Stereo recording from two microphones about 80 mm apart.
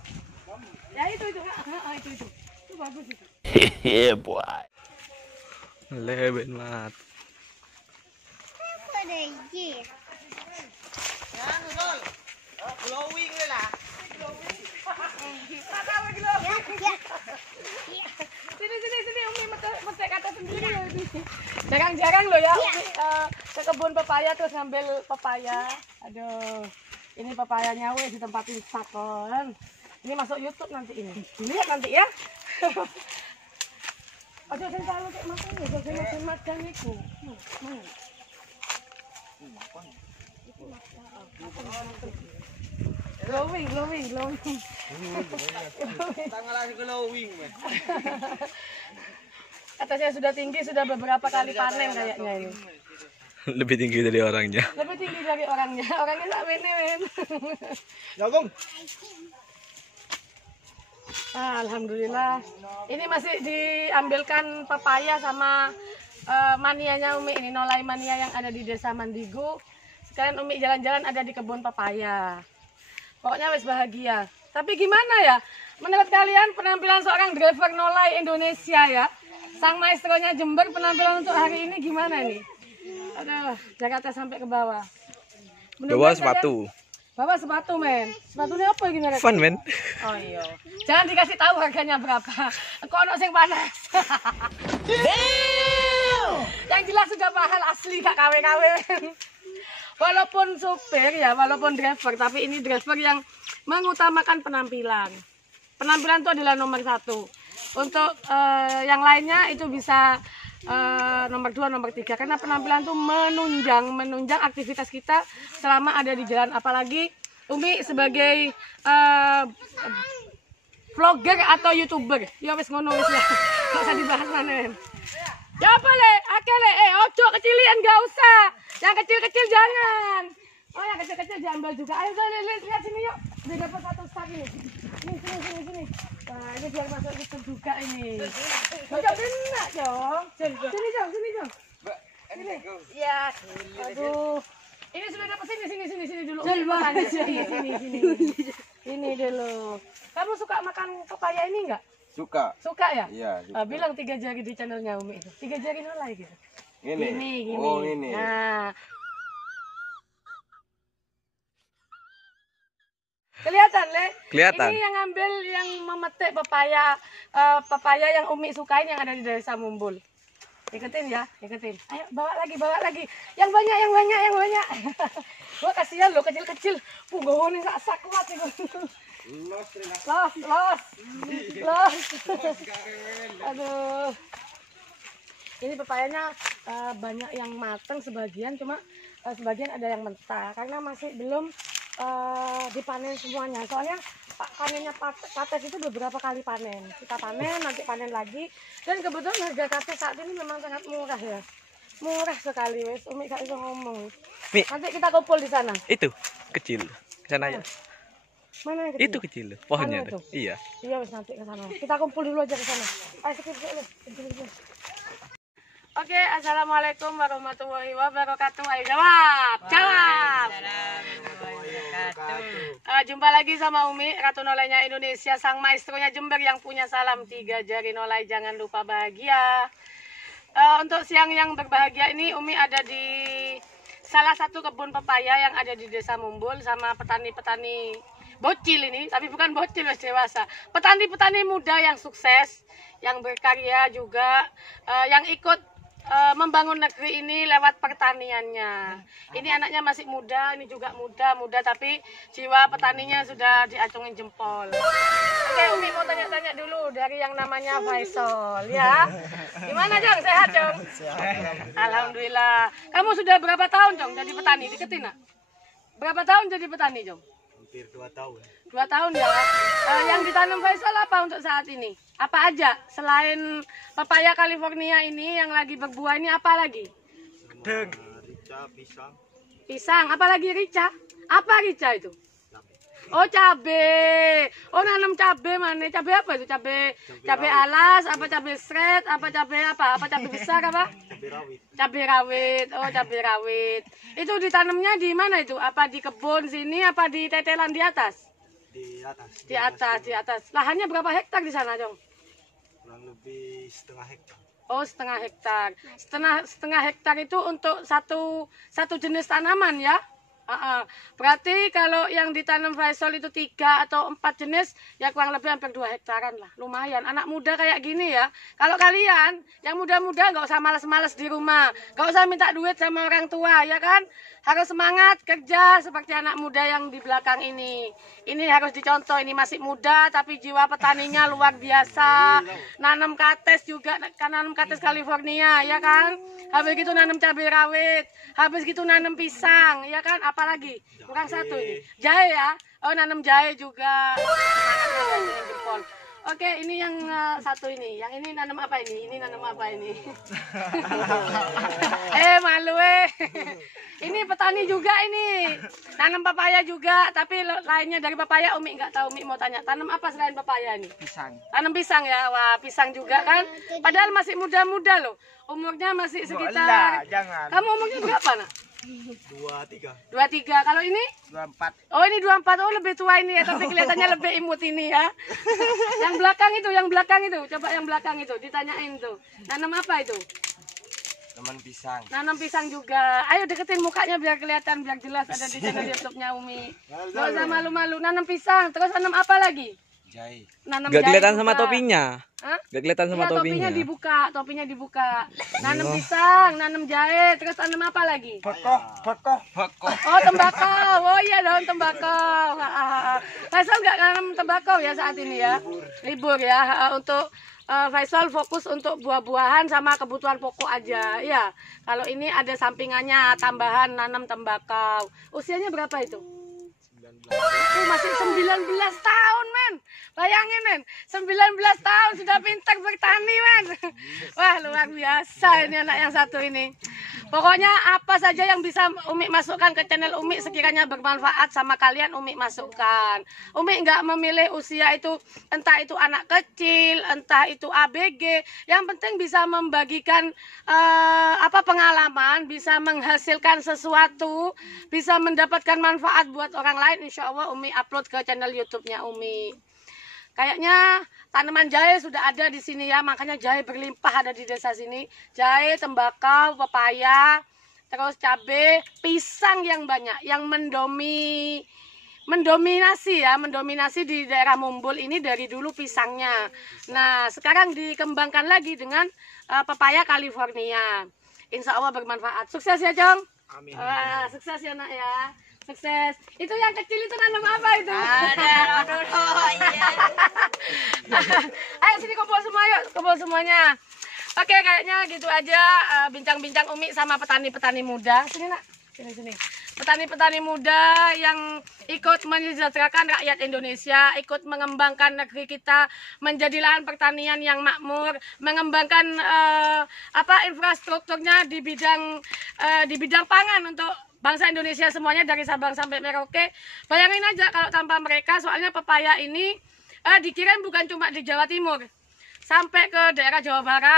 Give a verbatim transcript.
Ya itu itu ah itu itu. Itu bagus itu. Hehe boy. Lebet mat. Apa deh ye? Ya nurul. Oh glowing le lah. Glowing. Mata apa glowing? Ya. Sini sini sini Umi metek kata sendiri loh itu. Jarang-jarang loh ya Umi uh, ke kebun pepaya terus ngambil pepaya. Aduh. Ini pepayanya weh ditempatin sakon. Ini masuk YouTube nanti ini. Dilihat nanti ya. Aduh sing kalau kayak makan ya, sing makan iku. Hmm. Makan. Iku makan. Glowing, glowing, glowing. Tangan lagi glowing, Mas. Atasnya sudah tinggi, sudah beberapa kali panen kayaknya ini. Lebih tinggi dari orangnya. Lebih tinggi dari orangnya. Orangnya tak men-men. Jagung. Alhamdulillah. Ini masih diambilkan pepaya sama uh, manianya Umi ini, nolai mania yang ada di Desa Mandigu. Sekarang Umi jalan-jalan ada di kebun pepaya. Pokoknya wes bahagia. Tapi gimana ya? Menurut kalian penampilan seorang driver nolai Indonesia ya, sang maestronya Jember, penampilan untuk hari ini gimana nih? Aduh, Jakarta sampai ke bawah. Bawa sepatu. Bawa sepatu men. Sepatunya apa gini? Fun men. Oh iya. Jangan dikasih tahu harganya berapa. Kok ono sing panas. Yang jelas sudah mahal asli gak K W K W. Walaupun supir ya, walaupun driver, tapi ini driver yang mengutamakan penampilan. Penampilan itu adalah nomor satu. Untuk uh, yang lainnya itu bisa uh, nomor dua, nomor tiga. Karena penampilan itu menunjang, menunjang aktivitas kita selama ada di jalan. Apalagi Umi sebagai uh, vlogger atau youtuber. Ya wis ngono wis ya. Gak usah dibahas mana. Ya apa le? Akeh le. Eh ojo kecilian gak usah. Yang kecil-kecil jangan. Oh yang kecil-kecil diambil juga. Ayo lihat, lihat sini yuk. Udah dapat satu stak ini. Ini sini sini sini. Nah ini biar masuk YouTube juga ini. Ojo benar dong. Sini dong, sini dong. Sini. Iya. Aduh. Ini sudah dapat sini sini sini sini dulu. Sini sini sini. Ini dulu. Kamu suka makan pepaya ini enggak? Suka. Suka ya? Iya. Uh, bilang tiga jari di channelnya Umi itu. Tiga jari nolai gitu. Ini, gini, gini. Oh ini. Nah, kelihatan le. Kelihatan. Ini yang ngambil, yang memetik pepaya, uh, pepaya yang Umi sukain yang ada di Desa Mumbul. Ikutin ya, ikutin. Ayo bawa lagi, bawa lagi. Yang banyak, yang banyak, yang banyak. Wah kasihan lo kecil-kecil. Pugoh nih sak kuat itu. Los, los, los, los. Aduh. Ini pepayanya uh, banyak yang matang sebagian, cuma uh, sebagian ada yang mentah karena masih belum uh, dipanen semuanya. Soalnya panennya kates itu beberapa kali panen. Kita panen, nanti panen lagi. Dan kebetulan harga kates saat ini memang sangat murah ya. Murah sekali, wes. Umi gak bisa ngomong. Mi. Nanti kita kumpul di sana. Itu kecil. Sana ya. Mana yang kecil? Itu kecil, pohonnya tuh. Iya. Iya, wes nanti ke sana. Kita kumpul dulu aja ke sana. Ayo kecil-kecil. Oke, assalamualaikum warahmatullahi wabarakatuh. Ayo jawab, jawab. Uh, jumpa lagi sama Umi, Ratu Nolainya Indonesia, sang maestronya Jember yang punya salam tiga jari nolai, jangan lupa bahagia. Uh, untuk siang yang berbahagia ini, Umi ada di salah satu kebun pepaya yang ada di Desa Mumbul sama petani-petani bocil ini, tapi bukan bocil, mas dewasa. Petani-petani muda yang sukses, yang berkarya juga, uh, yang ikut Uh, membangun negeri ini lewat pertaniannya. Ini anaknya masih muda, ini juga muda, muda tapi jiwa petaninya sudah diacungin jempol. Oke, Umi mau tanya-tanya dulu dari yang namanya Faisal, ya. Gimana Jong? Sehat Jong? Sehat. Alhamdulillah. Kamu sudah berapa tahun Jong jadi petani? Diketin nak? Berapa tahun jadi petani, Jom? Hampir dua tahun. Dua tahun ya. Uh, yang ditanam Faisal apa untuk saat ini? Apa aja selain pepaya California ini yang lagi berbuah ini, apa lagi? Deng. Rica, pisang. Pisang, apa lagi rica? Apa rica itu? Cabe. Oh cabe. Oh nanam cabe mana? Cabe apa itu? Cabe cabe alas, apa cabe seret, apa cabe apa? Apa cabe besar apa? Cabe rawit. Cabe rawit. Oh cabe rawit. Itu ditanamnya di mana itu? Apa di kebun sini? Apa di tetelan di atas? Di atas. Di, di atas, atas, di atas. Lahannya berapa hektar di sana, Jong? Kurang lebih setengah hektar. Oh setengah hektar. Setengah setengah hektar itu untuk satu satu jenis tanaman ya? Uh -uh. Berarti kalau yang ditanam Faisal itu tiga atau empat jenis, ya kurang lebih hampir dua hektaran lah. Lumayan. Anak muda kayak gini ya. Kalau kalian yang muda-muda nggak usah malas-malas di rumah, nggak usah minta duit sama orang tua, ya kan? Harus semangat kerja seperti anak muda yang di belakang ini. Ini harus dicontoh. Ini masih muda tapi jiwa petaninya luar biasa. Nanam kates juga, kan nanam kates California, ya kan? Habis gitu nanam cabai rawit, habis gitu nanam pisang, ya kan? Apalagi kurang satu ini jahe ya. Oh nanam jahe juga. Wow. Oke, ini yang uh, satu ini. Yang ini nanam apa ini? Ini nanam apa ini? eh malu eh. Ini petani juga ini. Nanam papaya juga, tapi lainnya dari papaya Umi nggak tahu. Umi mau tanya, tanam apa selain papaya ini? Pisang. Tanam pisang ya. Wah, pisang juga kan. Padahal masih muda-muda loh. Umurnya masih sekitar. Jangan. Kamu umurnya berapa, Nak? Dua tiga. Dua tiga. Kalau ini? Dua empat. Oh ini dua empat. Oh lebih tua ini ya. Tapi kelihatannya lebih imut ini ya. Yang belakang itu, yang belakang itu. Coba yang belakang itu. Ditanyain tuh. Nanam apa itu? Nanam pisang. Nanam pisang juga. Ayo deketin mukanya biar kelihatan, biar jelas ada di channel YouTube-nya Umi. Gak usah malu-malu. Nanam pisang. Terus nanam apa lagi? Jahe. Nanam Gak jahe kelihatan juga. Sama topinya. Hah? Gak kelihatan sama ya, topinya. Topinya dibuka, topinya dibuka. Nanam pisang, nanam jahe, terus nanam apa lagi? Boko, boko, boko. Oh tembakau, oh iya dong tembakau. Faisal nggak nanam tembakau ya saat ini ya? Libur ya. Untuk uh, Faisal fokus untuk buah-buahan sama kebutuhan pokok aja. Ya. Kalau ini ada sampingannya tambahan nanam tembakau. Usianya berapa itu? Oh, masih sembilan belas tahun men. Bayangin men, sembilan belas tahun sudah pintar bertani men. Wah luar biasa ini anak yang satu ini. Pokoknya apa saja yang bisa Umi masukkan ke channel Umi sekiranya bermanfaat sama kalian Umi masukkan. Umi nggak memilih usia itu, entah itu anak kecil, entah itu A B G. Yang penting bisa membagikan uh, apa pengalaman, bisa menghasilkan sesuatu, bisa mendapatkan manfaat buat orang lain. Insya Allah Umi upload ke channel YouTube-nya Umi. Kayaknya tanaman jahe sudah ada di sini ya, makanya jahe berlimpah ada di desa sini. Jahe, tembakau, pepaya, terus cabai, pisang yang banyak, yang mendomi, mendominasi ya, mendominasi di daerah Mumbul ini dari dulu pisangnya. Nah, sekarang dikembangkan lagi dengan uh, pepaya California. Insya Allah bermanfaat. Sukses ya, Jong. Amin. Wah, sukses ya, Nak ya. Sukses. Itu yang kecil itu nanam apa itu? Ada, aduh, oh, iya. Ayo sini kumpul semua yuk, kumpul semuanya. Oke, kayaknya gitu aja bincang-bincang uh, Umi sama petani-petani muda. Sini Nak, sini sini. Petani-petani muda yang ikut mensejahterakan rakyat Indonesia, ikut mengembangkan negeri kita menjadi lahan pertanian yang makmur, mengembangkan uh, apa infrastrukturnya di bidang uh, di bidang pangan untuk bangsa Indonesia semuanya dari Sabang sampai Merauke. Bayangin aja kalau tanpa mereka, soalnya pepaya ini eh, dikirim bukan cuma di Jawa Timur, sampai ke daerah Jawa Barat.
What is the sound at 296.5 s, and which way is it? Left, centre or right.
Speech, centre.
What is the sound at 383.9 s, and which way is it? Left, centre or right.
Speech, right.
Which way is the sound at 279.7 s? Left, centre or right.
Right.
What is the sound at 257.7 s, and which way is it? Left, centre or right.
A woman's voice, right.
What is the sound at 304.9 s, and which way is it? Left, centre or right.
A woman's voice, right.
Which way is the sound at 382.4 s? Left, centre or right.
Centre.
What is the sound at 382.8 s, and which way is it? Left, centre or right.
A man's voice, right.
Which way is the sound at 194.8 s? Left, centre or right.
Right.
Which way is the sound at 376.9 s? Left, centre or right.
Centre.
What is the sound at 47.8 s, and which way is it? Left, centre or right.
A woman's voice, centre.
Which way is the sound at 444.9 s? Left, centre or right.
Right.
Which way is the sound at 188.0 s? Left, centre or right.
Right.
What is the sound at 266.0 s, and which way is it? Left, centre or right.
A woman's voice, right.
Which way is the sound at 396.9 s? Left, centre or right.
Right.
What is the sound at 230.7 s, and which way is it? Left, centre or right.
Speech, right.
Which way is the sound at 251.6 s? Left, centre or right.
Right.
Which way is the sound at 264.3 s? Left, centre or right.
Right.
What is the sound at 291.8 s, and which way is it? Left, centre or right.
Speech, right.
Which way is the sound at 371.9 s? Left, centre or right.
Right.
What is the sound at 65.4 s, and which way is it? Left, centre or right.
Speech, right.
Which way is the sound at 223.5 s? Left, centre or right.
Right.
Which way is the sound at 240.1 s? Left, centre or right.
Centre.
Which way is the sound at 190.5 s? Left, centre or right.
Right.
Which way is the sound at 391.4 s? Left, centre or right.
Centre.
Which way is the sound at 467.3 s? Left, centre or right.
Right.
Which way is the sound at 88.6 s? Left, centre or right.
Centre.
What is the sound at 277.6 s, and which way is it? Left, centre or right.
A man's voice, centre.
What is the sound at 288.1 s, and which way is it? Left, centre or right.
Speech, right.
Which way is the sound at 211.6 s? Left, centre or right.
Centre.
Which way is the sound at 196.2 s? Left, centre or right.
Right.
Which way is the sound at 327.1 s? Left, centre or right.
Right.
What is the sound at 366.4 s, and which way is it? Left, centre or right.
Speech, centre.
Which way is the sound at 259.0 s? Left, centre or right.
Left.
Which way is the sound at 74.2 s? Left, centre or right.
Centre.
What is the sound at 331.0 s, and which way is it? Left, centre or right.
A man's voice, right.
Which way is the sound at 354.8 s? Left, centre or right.
Right.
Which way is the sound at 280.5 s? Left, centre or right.
Right.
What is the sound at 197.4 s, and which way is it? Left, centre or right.
Speech, centre.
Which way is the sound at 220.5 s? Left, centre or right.
Centre.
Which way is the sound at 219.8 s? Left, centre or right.
Centre.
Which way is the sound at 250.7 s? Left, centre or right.
Centre.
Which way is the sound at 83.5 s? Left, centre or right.
Right.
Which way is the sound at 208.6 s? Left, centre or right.
Right.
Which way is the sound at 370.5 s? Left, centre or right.
Right.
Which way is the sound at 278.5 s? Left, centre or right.
Left.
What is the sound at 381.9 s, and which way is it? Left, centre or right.
Speech, centre.